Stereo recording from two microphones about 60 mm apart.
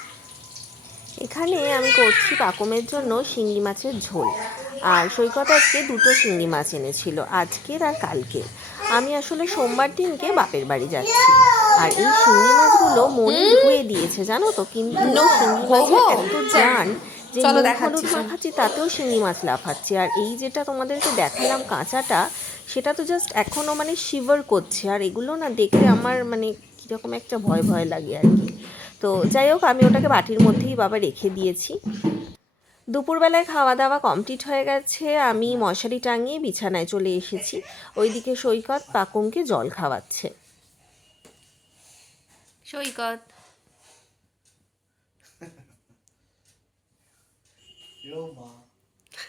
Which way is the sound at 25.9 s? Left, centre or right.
Centre.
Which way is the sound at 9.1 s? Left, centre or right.
Centre.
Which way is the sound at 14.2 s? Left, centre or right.
Left.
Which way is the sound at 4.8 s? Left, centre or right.
Left.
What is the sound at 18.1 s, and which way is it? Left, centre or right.
Speech, left.